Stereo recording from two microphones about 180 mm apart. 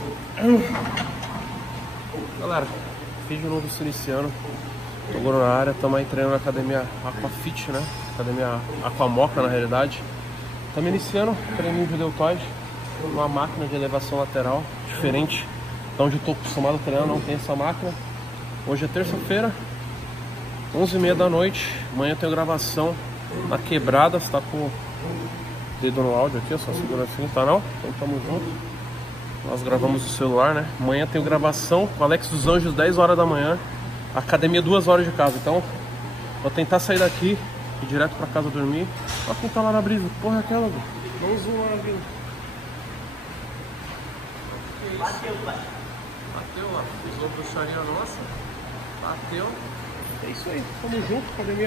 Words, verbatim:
Galera, vídeo novo se iniciando. Tô agora na área, estamos aí treinando na academia Aquafit, né? Academia Aquamoca, na realidade. Estamos iniciando treininho de deltoide, uma máquina de elevação lateral, diferente de onde eu tô acostumado a treinar, não tem essa máquina. Hoje é terça-feira, onze e meia da noite. Amanhã eu tenho gravação na Quebrada. Você tá com o dedo no áudio aqui, só segura assim, tá não? Então tamo junto. Nós gravamos o celular, né? Amanhã tem gravação com o Alex dos Anjos, dez horas da manhã. Academia duas horas de casa. Então vou tentar sair daqui e ir direto pra casa dormir. Olha quem tá lá na brisa. Porra, é aquela, velho. Dá um zoom lá na brisa. Bateu, pai. Bateu, ó. Usou bruxaria nossa. Bateu. É isso aí. Tamo junto, academia.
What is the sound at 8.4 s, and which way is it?
Speech, 5° left (ahead or behind).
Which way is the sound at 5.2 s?
5° left (ahead or behind).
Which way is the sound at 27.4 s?
5° left (ahead or behind).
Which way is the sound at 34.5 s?
5° left (ahead or behind).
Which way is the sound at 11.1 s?
Centre (ahead or behind).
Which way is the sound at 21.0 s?
Centre (ahead or behind).